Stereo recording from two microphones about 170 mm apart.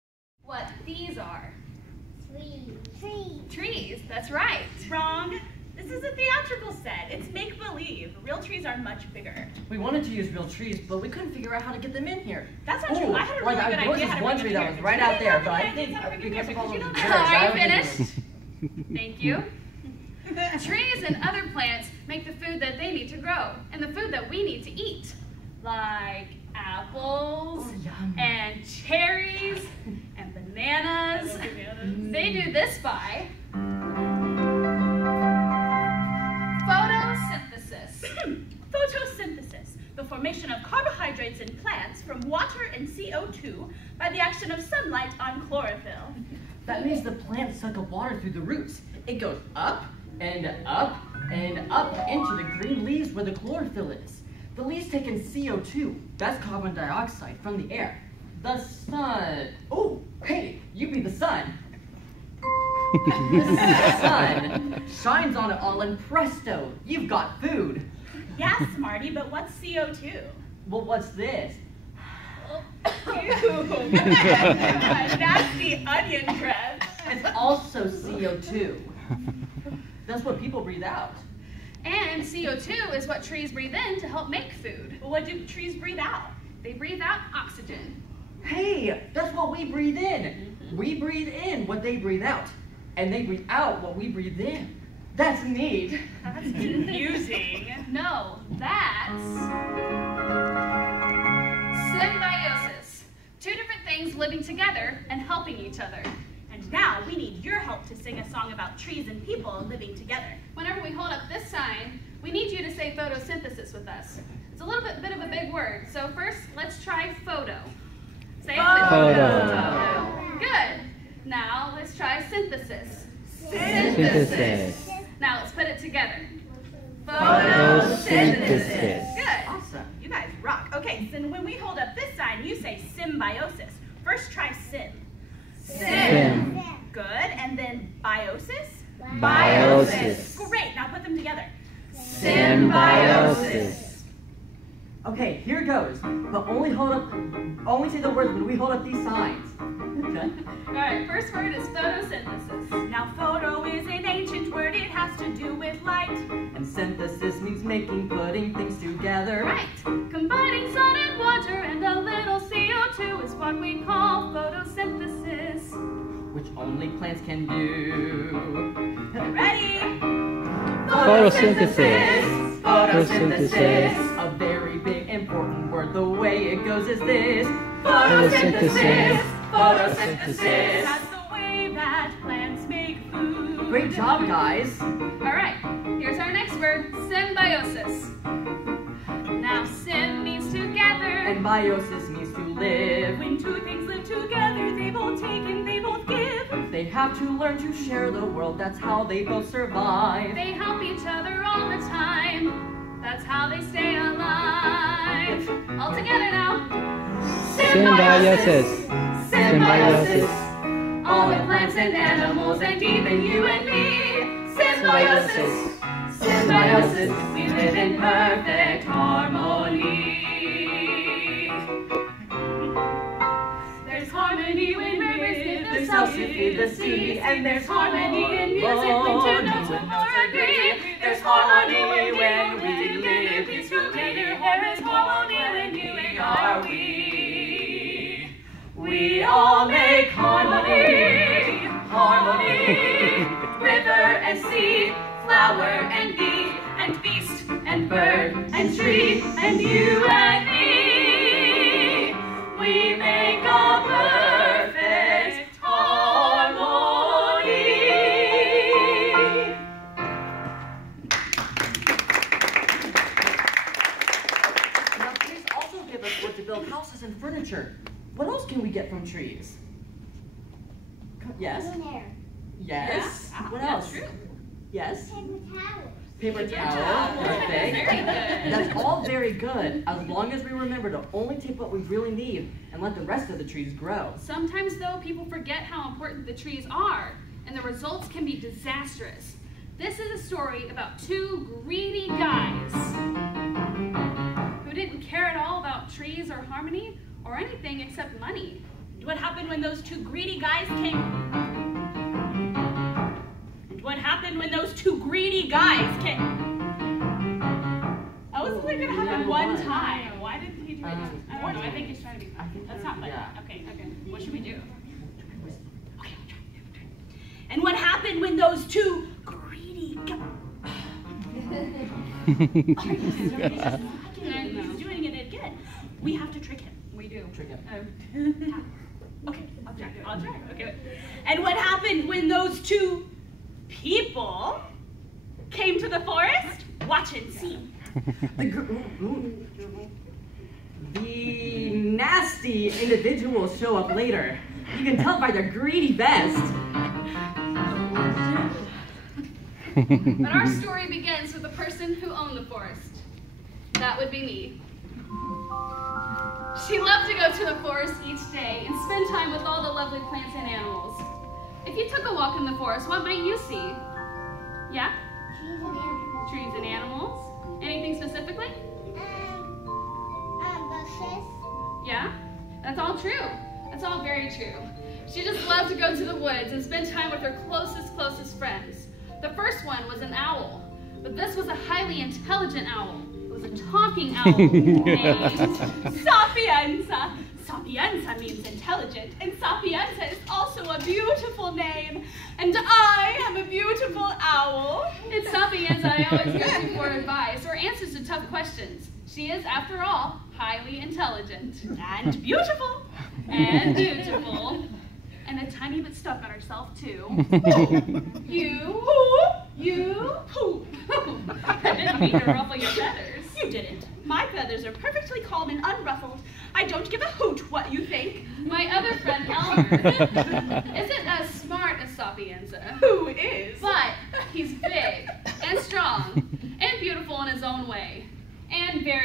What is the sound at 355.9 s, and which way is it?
Music, 10° left (ahead or behind).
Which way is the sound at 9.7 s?
10° right (ahead or behind).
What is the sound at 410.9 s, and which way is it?
Chuckle, 5° right (ahead or behind).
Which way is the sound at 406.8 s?
Centre (ahead or behind).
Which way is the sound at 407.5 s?
60° right (ahead or behind).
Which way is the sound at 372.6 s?
10° right (ahead or behind).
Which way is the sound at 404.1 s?
65° right (ahead or behind).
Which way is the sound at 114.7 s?
Centre (ahead or behind).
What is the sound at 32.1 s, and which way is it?
A woman's voice, centre (ahead or behind).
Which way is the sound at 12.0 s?
Centre (ahead or behind).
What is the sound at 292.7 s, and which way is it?
Music, 20° left (ahead or behind).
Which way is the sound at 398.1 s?
5° right (ahead or behind).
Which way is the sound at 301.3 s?
15° left (ahead or behind).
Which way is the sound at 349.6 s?
5° left (ahead or behind).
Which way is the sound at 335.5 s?
Centre (ahead or behind).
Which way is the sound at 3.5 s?
Centre (ahead or behind).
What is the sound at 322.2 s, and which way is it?
A woman's voice, centre (ahead or behind).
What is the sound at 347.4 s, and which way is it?
Music, 20° left (ahead or behind).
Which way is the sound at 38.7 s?
10° left (ahead or behind).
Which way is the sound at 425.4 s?
Centre (ahead or behind).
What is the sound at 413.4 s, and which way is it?
Chuckle, 5° left (ahead or behind).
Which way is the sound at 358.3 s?
10° right (ahead or behind).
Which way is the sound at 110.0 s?
5° left (ahead or behind).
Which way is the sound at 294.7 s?
5° right (ahead or behind).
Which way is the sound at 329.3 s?
5° right (ahead or behind).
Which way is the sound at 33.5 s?
20° left (ahead or behind).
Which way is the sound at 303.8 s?
5° left (ahead or behind).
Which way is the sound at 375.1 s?
5° left (ahead or behind).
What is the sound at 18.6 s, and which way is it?
Vehicle, centre (ahead or behind).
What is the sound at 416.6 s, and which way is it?
A woman's voice, 5° left (ahead or behind).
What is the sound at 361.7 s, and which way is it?
A woman's voice, 15° right (ahead or behind).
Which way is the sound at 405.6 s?
5° right (ahead or behind).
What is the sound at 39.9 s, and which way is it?
A woman's voice, 10° left (ahead or behind).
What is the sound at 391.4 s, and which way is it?
A woman's voice, centre (ahead or behind).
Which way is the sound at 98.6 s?
Centre (ahead or behind).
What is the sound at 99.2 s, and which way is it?
Music, 20° left (ahead or behind).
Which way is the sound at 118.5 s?
Centre (ahead or behind).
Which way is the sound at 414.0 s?
5° left (ahead or behind).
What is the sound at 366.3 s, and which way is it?
A woman's voice, 10° right (ahead or behind).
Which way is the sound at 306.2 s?
15° left (ahead or behind).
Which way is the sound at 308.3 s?
Centre (ahead or behind).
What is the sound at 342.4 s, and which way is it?
Speech, 15° right (ahead or behind).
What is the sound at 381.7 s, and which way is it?
A woman's voice, centre (ahead or behind).